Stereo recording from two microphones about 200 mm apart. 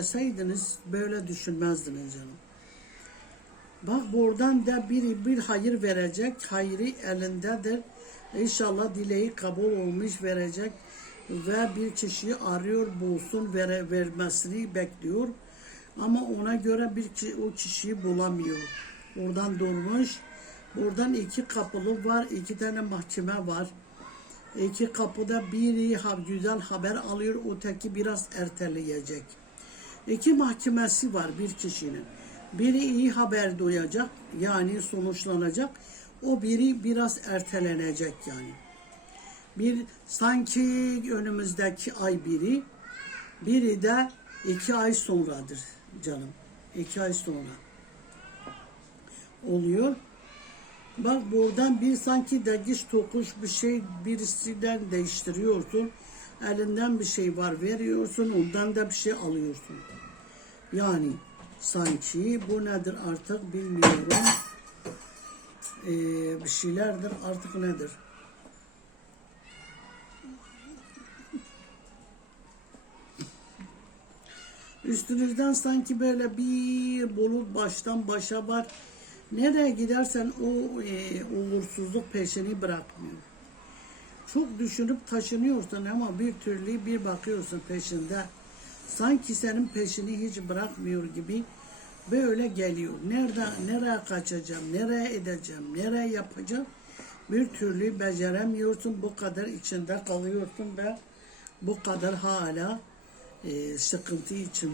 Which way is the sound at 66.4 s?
55° left (ahead or behind).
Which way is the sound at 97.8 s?
50° left (ahead or behind).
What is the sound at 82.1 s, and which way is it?
Music, 50° left (ahead or behind).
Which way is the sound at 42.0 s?
55° left (ahead or behind).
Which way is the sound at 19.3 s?
50° left (ahead or behind).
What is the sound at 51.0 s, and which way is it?
Speech, 50° left (ahead or behind).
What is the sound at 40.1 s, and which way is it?
Speech, 55° left (ahead or behind).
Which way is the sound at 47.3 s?
55° left (ahead or behind).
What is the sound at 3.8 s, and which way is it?
Speech, 50° left (ahead or behind).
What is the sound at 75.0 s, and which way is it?
Music, 50° left (ahead or behind).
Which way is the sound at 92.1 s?
55° left (ahead or behind).